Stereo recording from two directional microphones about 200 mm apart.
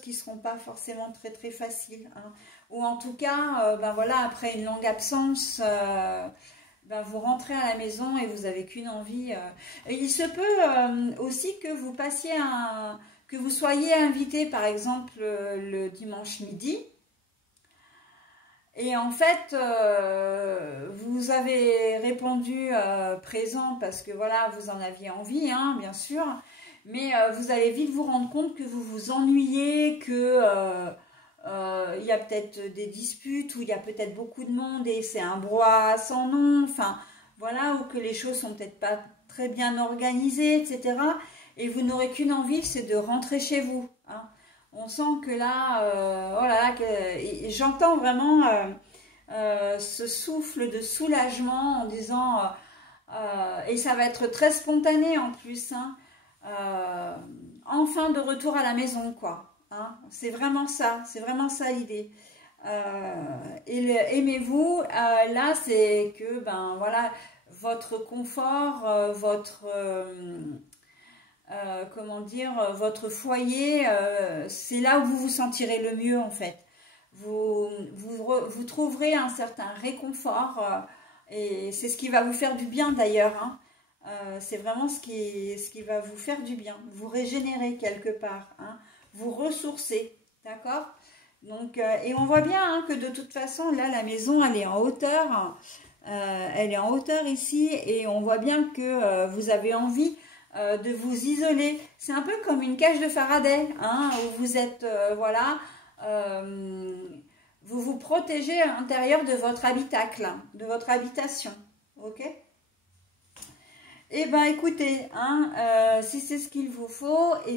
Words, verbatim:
qui ne seront pas forcément très très faciles. Hein. Ou en tout cas, euh, ben voilà, après une longue absence, euh, ben vous rentrez à la maison et vous n'avez qu'une envie. Euh. Il se peut euh, aussi que vous passiez un, que vous soyez invité par exemple le dimanche midi. Et en fait, euh, vous avez répondu euh, présent parce que voilà, vous en aviez envie, hein, bien sûr. Mais euh, vous allez vite vous rendre compte que vous vous ennuyez, que euh, euh, il y a peut-être des disputes, ou il y a peut-être beaucoup de monde et c'est un brouhaha sans nom. Enfin, voilà, ou que les choses sont peut-être pas très bien organisées, et cetera. Et vous n'aurez qu'une envie, c'est de rentrer chez vous, hein. On sent que là, euh, oh là là, que j'entends vraiment euh, euh, ce souffle de soulagement en disant, euh, euh, et ça va être très spontané en plus, hein, euh, enfin de retour à la maison, quoi. Hein, c'est vraiment ça, c'est vraiment ça l'idée. Euh, Aimez-vous, euh, là c'est que, ben voilà, votre confort, euh, votre... Euh, Euh, comment dire, votre foyer, euh, c'est là où vous vous sentirez le mieux en fait. Vous, vous, vous trouverez un certain réconfort euh, et c'est ce qui va vous faire du bien d'ailleurs. Hein. Euh, c'est vraiment ce qui, ce qui va vous faire du bien, vous régénérer quelque part, hein, vous ressourcer, d'accord? Donc, euh, et on voit bien hein, que de toute façon, là, la maison, elle est en hauteur, euh, elle est en hauteur ici et on voit bien que euh, vous avez envie Euh, de vous isoler. C'est un peu comme une cage de Faraday, hein, où vous êtes, euh, voilà, euh, vous vous protégez à l'intérieur de votre habitacle, de votre habitation, ok? Et ben écoutez, hein, euh, si c'est ce qu'il vous faut, et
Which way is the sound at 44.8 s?
50° left (ahead or behind).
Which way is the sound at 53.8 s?
50° left (ahead or behind).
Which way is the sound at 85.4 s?
50° left (ahead or behind).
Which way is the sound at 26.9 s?
50° left (ahead or behind).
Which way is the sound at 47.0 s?
55° left (ahead or behind).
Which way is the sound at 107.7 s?
55° left (ahead or behind).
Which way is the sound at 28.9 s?
55° left (ahead or behind).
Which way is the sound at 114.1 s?
50° left (ahead or behind).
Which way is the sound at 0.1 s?
50° left (ahead or behind).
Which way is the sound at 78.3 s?
55° left (ahead or behind).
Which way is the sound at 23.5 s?
50° left (ahead or behind).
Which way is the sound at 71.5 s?
50° left (ahead or behind).